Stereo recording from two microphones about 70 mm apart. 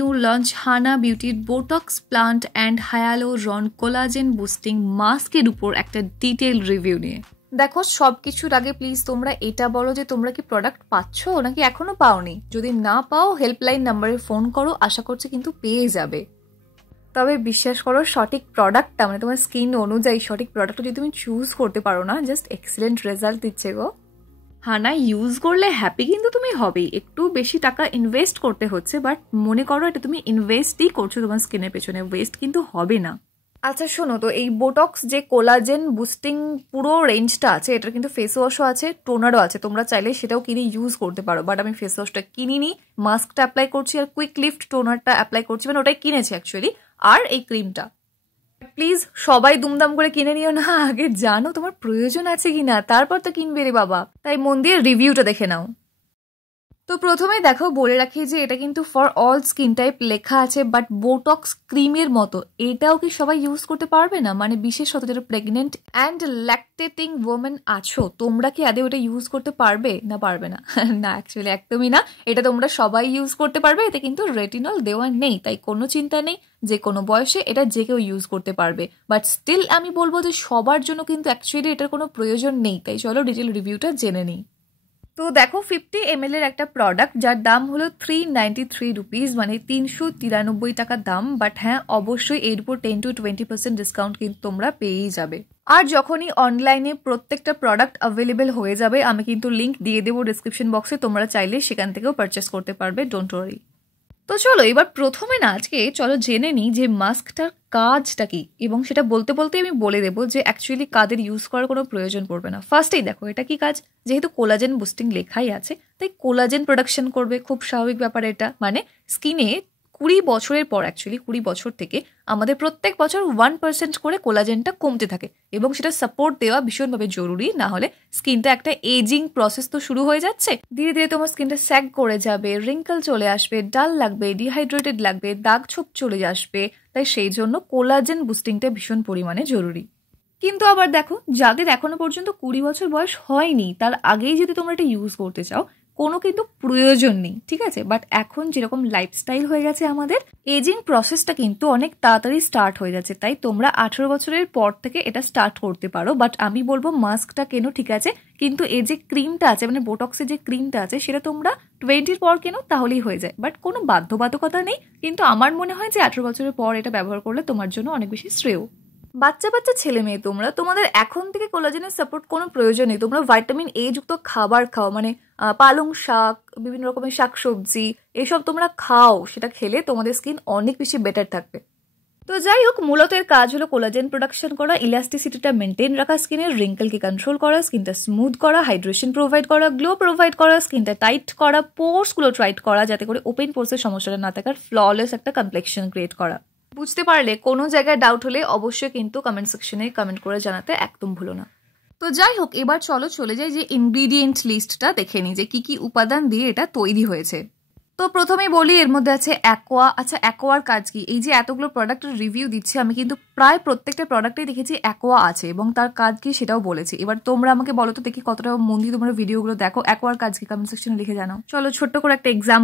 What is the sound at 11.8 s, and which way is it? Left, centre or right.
A woman's voice, left.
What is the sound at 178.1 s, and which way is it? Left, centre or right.
A woman's voice, left.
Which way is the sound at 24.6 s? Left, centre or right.
Centre.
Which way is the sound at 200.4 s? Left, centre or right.
Left.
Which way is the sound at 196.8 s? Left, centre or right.
Centre.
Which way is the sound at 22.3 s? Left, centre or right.
Left.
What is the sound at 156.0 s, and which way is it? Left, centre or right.
Speech, left.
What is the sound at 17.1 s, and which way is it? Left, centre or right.
Speech, left.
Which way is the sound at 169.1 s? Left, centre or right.
Left.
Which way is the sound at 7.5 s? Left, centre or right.
Left.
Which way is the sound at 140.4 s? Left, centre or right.
Left.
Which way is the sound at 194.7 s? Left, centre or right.
Centre.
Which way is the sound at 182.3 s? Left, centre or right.
Left.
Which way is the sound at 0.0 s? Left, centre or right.
Centre.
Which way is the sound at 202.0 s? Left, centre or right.
Left.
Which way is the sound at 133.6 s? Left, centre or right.
Left.